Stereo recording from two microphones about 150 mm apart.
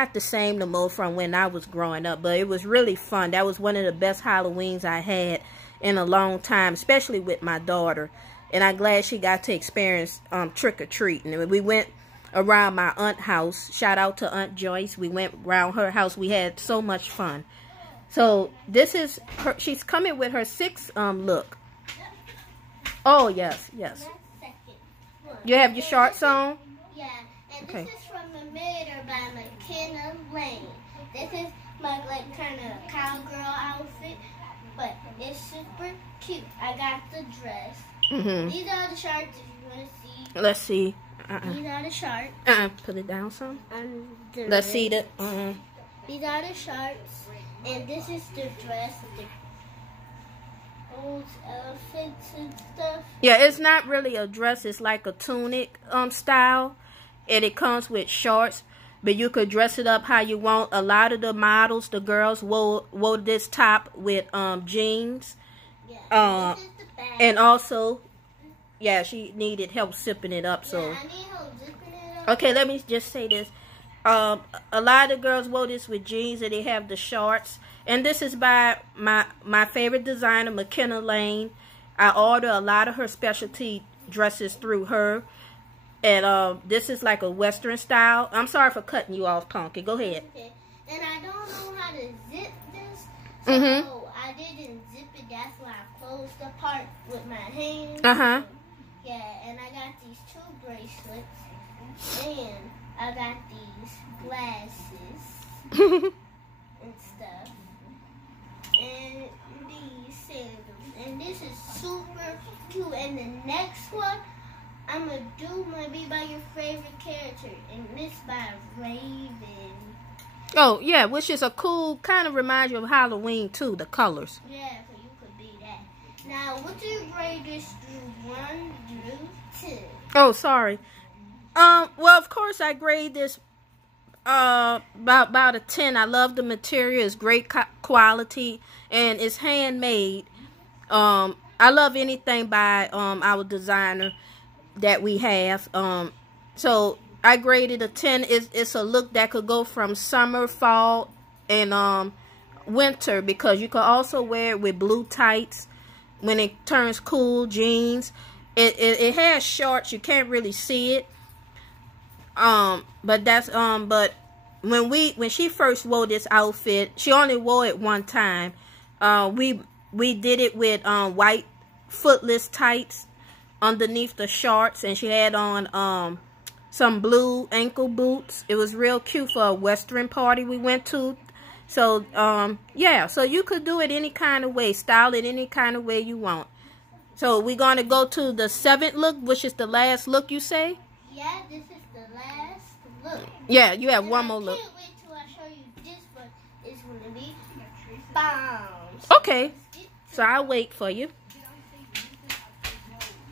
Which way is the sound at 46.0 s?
35° left (ahead or behind).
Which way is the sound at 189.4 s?
35° left (ahead or behind).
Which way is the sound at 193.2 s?
30° left (ahead or behind).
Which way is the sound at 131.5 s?
20° left (ahead or behind).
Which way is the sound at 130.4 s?
5° left (ahead or behind).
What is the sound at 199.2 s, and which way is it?
A woman's voice, 15° left (ahead or behind).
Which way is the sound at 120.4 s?
25° left (ahead or behind).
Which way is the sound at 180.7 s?
15° left (ahead or behind).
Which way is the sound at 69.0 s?
10° left (ahead or behind).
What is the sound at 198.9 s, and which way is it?
Speech, 30° left (ahead or behind).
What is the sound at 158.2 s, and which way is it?
Speech, 25° left (ahead or behind).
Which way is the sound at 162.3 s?
25° left (ahead or behind).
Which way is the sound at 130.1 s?
15° left (ahead or behind).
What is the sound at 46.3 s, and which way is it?
A woman's voice, 25° left (ahead or behind).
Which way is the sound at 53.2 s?
15° left (ahead or behind).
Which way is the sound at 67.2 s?
10° left (ahead or behind).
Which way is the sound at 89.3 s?
5° right (ahead or behind).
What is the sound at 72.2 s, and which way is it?
Speech, 5° left (ahead or behind).